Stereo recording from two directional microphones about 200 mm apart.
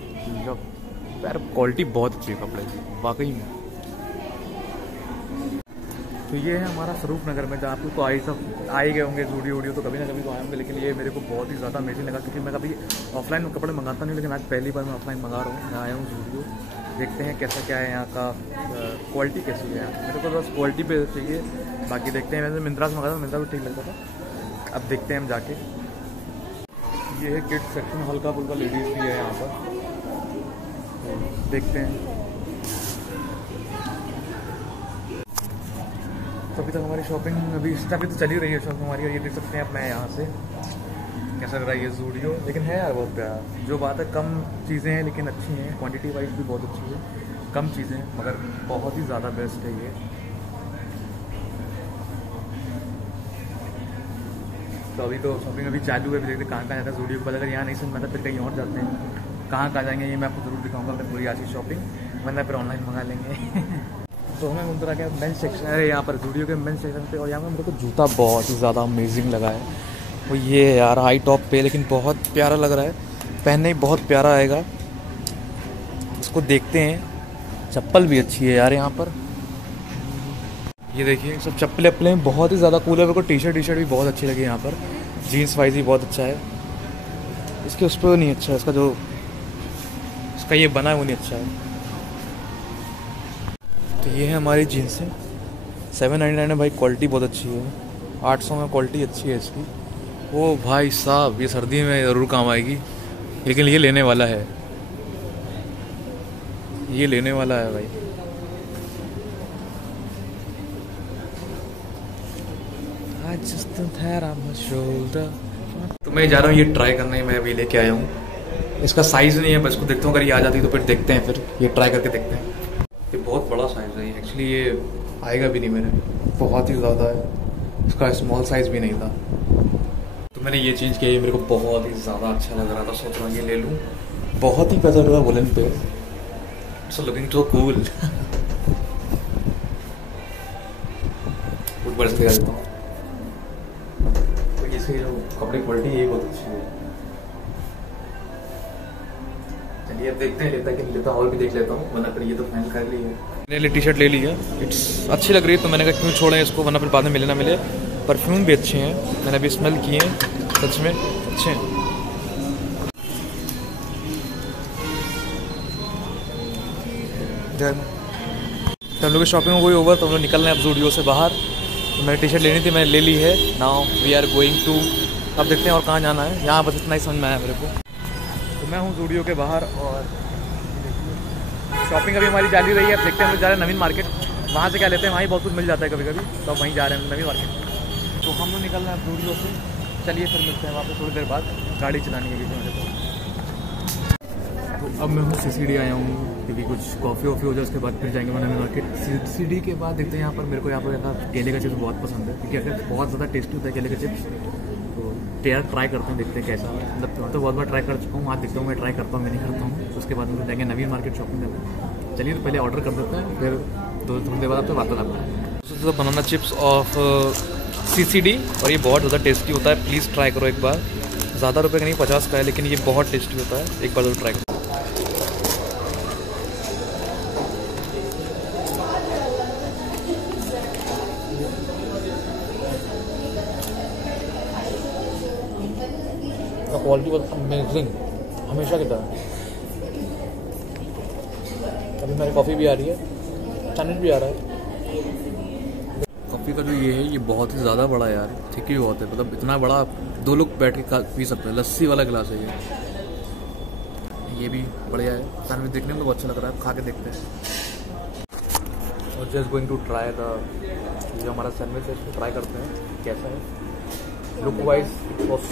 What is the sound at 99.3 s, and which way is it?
Speech, 10° left (ahead or behind).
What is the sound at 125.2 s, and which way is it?
A man's voice, 15° left (ahead or behind).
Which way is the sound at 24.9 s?
15° left (ahead or behind).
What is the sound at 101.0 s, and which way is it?
Speech, 25° right (ahead or behind).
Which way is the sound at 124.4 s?
5° left (ahead or behind).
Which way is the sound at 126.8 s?
15° left (ahead or behind).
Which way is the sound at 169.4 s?
20° right (ahead or behind).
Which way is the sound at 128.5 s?
5° left (ahead or behind).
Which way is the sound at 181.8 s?
Centre (ahead or behind).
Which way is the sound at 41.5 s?
Centre (ahead or behind).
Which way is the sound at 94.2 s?
5° right (ahead or behind).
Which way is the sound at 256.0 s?
60° right (ahead or behind).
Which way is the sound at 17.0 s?
15° left (ahead or behind).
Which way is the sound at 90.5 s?
10° left (ahead or behind).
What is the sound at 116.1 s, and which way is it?
A man's voice, 10° left (ahead or behind).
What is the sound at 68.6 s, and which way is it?
Speech, 15° left (ahead or behind).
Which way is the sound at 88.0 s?
15° left (ahead or behind).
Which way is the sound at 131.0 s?
30° left (ahead or behind).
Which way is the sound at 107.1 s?
Centre (ahead or behind).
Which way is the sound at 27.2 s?
15° left (ahead or behind).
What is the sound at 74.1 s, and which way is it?
Speech, 5° left (ahead or behind).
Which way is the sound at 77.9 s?
5° left (ahead or behind).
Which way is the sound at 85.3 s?
15° left (ahead or behind).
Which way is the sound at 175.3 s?
10° right (ahead or behind).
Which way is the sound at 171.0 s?
15° right (ahead or behind).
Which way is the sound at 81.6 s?
5° left (ahead or behind).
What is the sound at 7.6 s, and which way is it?
Speech, 15° left (ahead or behind).